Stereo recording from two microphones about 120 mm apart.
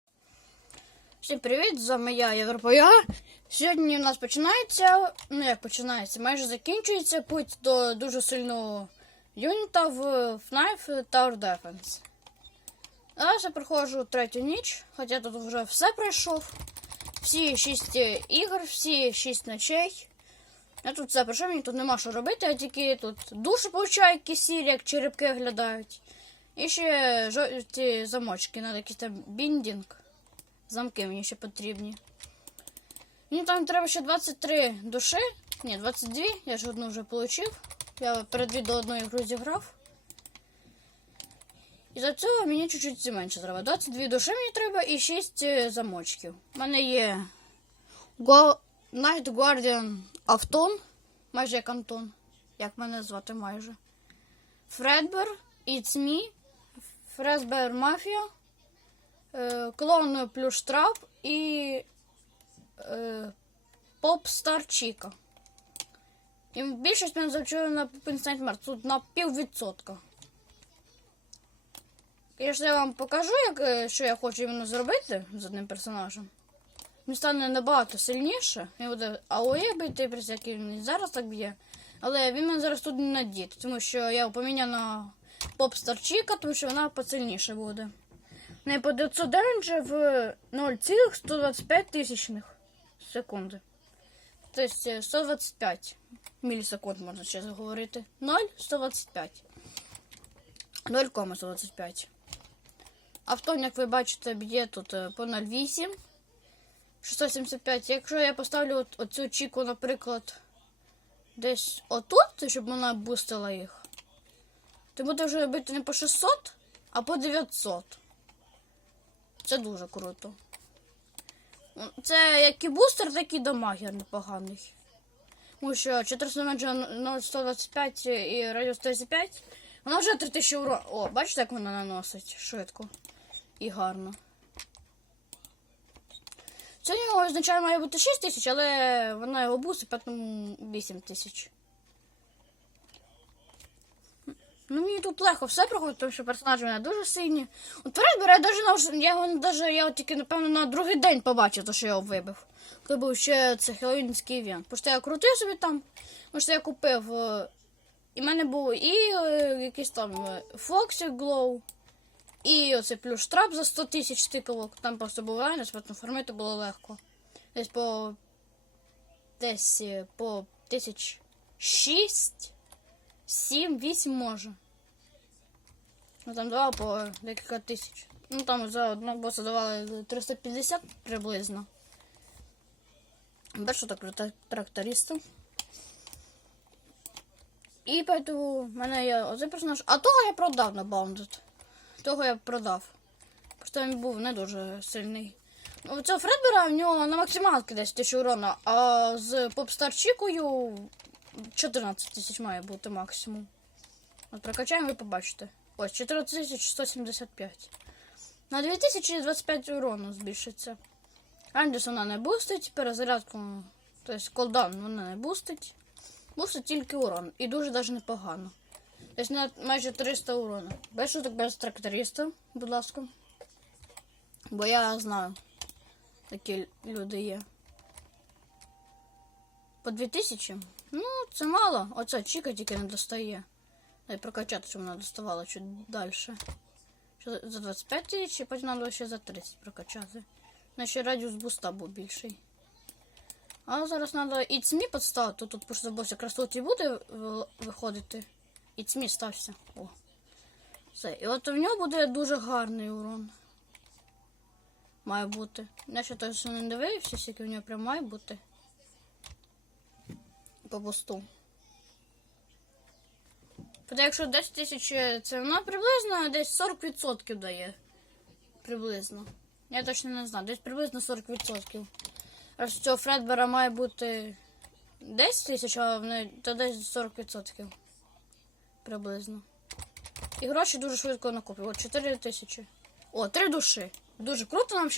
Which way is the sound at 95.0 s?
25° left (ahead or behind).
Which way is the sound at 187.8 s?
15° left (ahead or behind).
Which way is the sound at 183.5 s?
25° left (ahead or behind).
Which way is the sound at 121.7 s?
25° left (ahead or behind).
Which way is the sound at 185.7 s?
40° left (ahead or behind).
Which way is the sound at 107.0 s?
30° left (ahead or behind).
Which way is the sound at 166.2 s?
25° left (ahead or behind).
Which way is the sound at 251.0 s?
15° left (ahead or behind).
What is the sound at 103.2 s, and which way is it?
Speech, 30° left (ahead or behind).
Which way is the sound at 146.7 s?
25° left (ahead or behind).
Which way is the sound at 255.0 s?
25° left (ahead or behind).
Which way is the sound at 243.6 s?
20° left (ahead or behind).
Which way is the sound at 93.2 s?
35° left (ahead or behind).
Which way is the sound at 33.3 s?
30° left (ahead or behind).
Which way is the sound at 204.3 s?
25° left (ahead or behind).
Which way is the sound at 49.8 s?
45° left (ahead or behind).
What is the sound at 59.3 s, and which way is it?
A woman's voice, 25° left (ahead or behind).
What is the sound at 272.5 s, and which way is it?
A woman's voice, 25° left (ahead or behind).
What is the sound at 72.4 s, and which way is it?
Speech, 25° left (ahead or behind).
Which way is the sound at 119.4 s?
25° left (ahead or behind).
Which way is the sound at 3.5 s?
30° left (ahead or behind).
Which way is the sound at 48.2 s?
30° left (ahead or behind).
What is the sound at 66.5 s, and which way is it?
A woman's voice, 30° left (ahead or behind).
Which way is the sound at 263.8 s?
20° left (ahead or behind).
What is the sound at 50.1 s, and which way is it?
A woman's voice, 30° left (ahead or behind).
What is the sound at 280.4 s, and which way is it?
A woman's voice, 25° left (ahead or behind).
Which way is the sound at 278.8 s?
20° left (ahead or behind).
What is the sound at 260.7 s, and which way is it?
A woman's voice, 25° left (ahead or behind).